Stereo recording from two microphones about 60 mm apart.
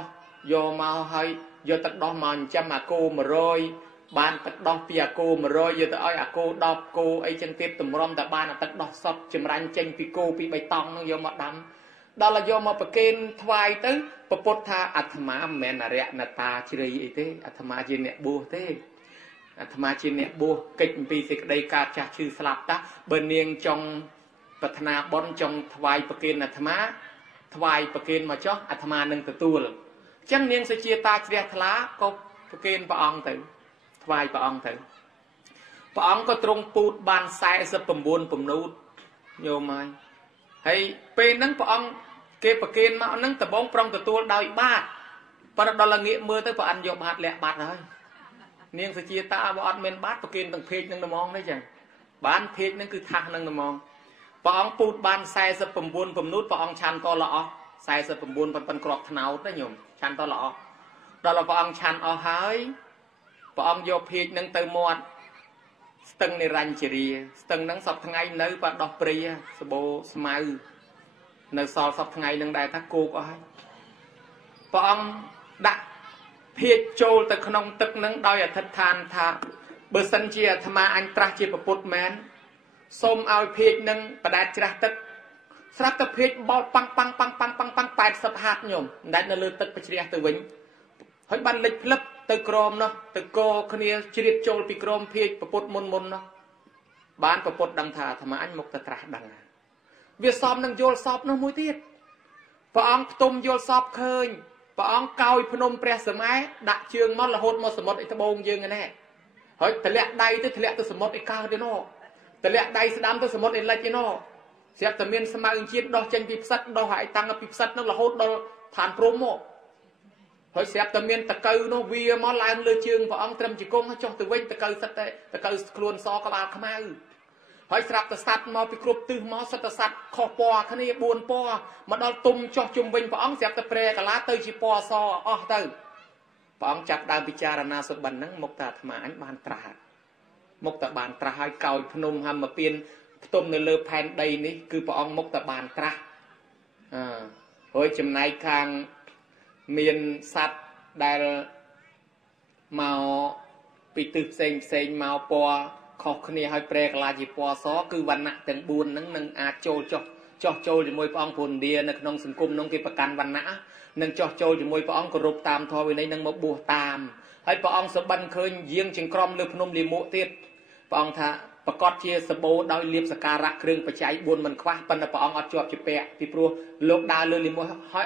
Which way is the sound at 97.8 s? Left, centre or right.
Right.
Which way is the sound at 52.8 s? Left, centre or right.
Right.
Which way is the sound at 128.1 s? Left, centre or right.
Right.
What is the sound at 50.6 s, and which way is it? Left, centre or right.
A man's voice, right.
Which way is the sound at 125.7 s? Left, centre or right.
Right.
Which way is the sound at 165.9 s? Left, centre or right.
Right.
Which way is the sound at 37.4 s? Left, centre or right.
Right.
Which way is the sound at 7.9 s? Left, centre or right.
Right.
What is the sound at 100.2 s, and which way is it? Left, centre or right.
A woman's voice, right.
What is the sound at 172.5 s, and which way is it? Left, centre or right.
Speech, right.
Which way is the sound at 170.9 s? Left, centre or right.
Right.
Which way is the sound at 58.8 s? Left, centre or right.
Right.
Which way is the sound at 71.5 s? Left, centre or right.
Right.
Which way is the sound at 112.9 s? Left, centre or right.
Right.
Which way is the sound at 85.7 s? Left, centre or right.
Right.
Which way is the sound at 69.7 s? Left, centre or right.
Right.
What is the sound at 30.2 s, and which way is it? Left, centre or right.
Speech, right.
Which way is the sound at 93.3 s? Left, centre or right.
Right.